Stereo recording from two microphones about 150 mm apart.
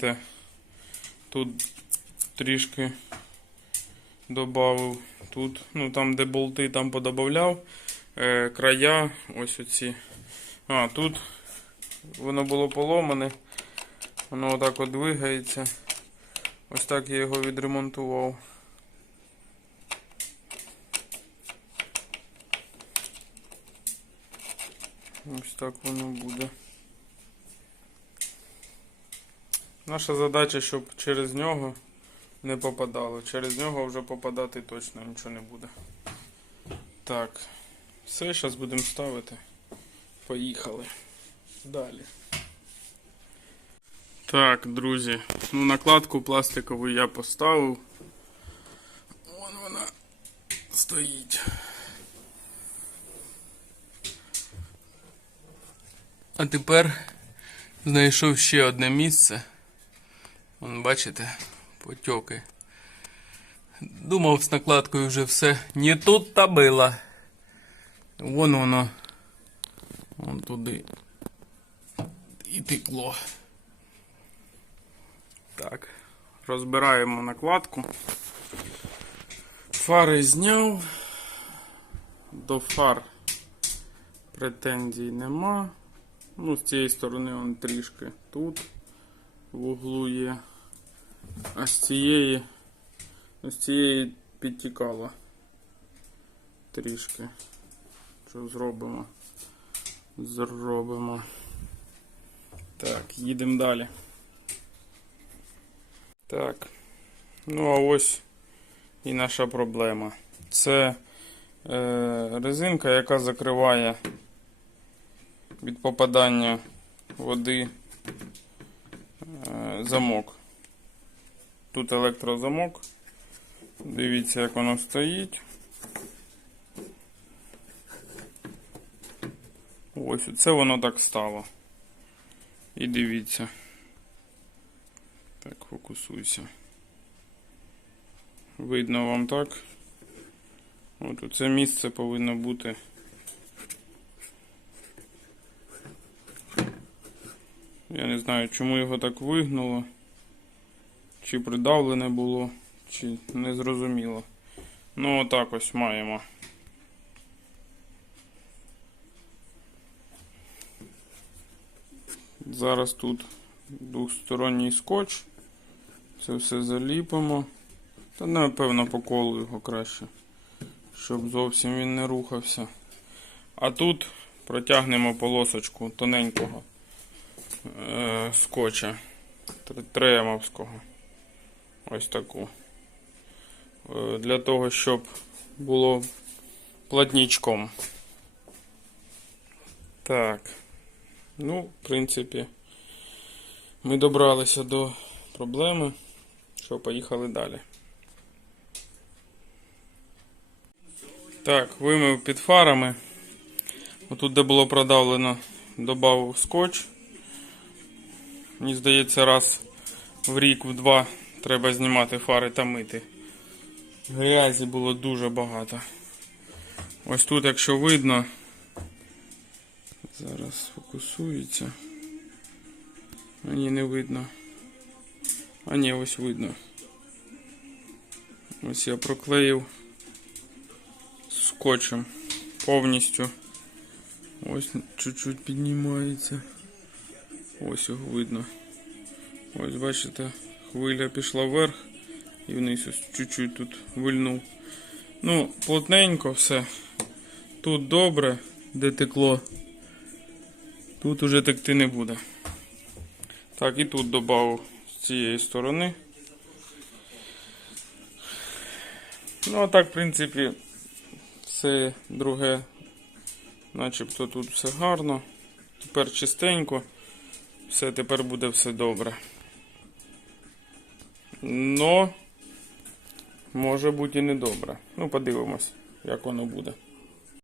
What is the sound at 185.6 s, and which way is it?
Speech, 30° left (ahead or behind).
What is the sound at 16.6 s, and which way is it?
Speech, 10° left (ahead or behind).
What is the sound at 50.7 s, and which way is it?
Speech, 10° left (ahead or behind).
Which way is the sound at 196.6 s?
45° left (ahead or behind).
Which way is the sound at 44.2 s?
10° left (ahead or behind).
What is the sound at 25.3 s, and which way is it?
Speech, 5° left (ahead or behind).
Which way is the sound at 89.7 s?
35° right (ahead or behind).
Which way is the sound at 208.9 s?
5° left (ahead or behind).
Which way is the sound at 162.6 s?
25° left (ahead or behind).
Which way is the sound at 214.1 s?
50° left (ahead or behind).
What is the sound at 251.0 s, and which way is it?
A man's voice, 15° left (ahead or behind).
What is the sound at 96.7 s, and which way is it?
Speech, 30° right (ahead or behind).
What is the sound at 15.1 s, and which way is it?
Speech, 20° left (ahead or behind).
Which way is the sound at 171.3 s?
25° left (ahead or behind).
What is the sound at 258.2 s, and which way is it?
Wheeze, 10° left (ahead or behind).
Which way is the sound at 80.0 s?
25° right (ahead or behind).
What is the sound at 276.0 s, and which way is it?
Speech, 35° right (ahead or behind).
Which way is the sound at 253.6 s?
10° left (ahead or behind).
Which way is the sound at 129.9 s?
15° left (ahead or behind).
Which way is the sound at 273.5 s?
20° right (ahead or behind).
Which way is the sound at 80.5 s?
40° right (ahead or behind).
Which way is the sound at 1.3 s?
10° left (ahead or behind).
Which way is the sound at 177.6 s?
20° left (ahead or behind).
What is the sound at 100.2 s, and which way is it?
Speech, 35° right (ahead or behind).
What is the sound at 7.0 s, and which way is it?
Speech, 25° left (ahead or behind).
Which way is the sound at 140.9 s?
5° left (ahead or behind).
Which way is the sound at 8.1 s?
10° left (ahead or behind).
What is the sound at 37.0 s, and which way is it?
A man's voice, 25° left (ahead or behind).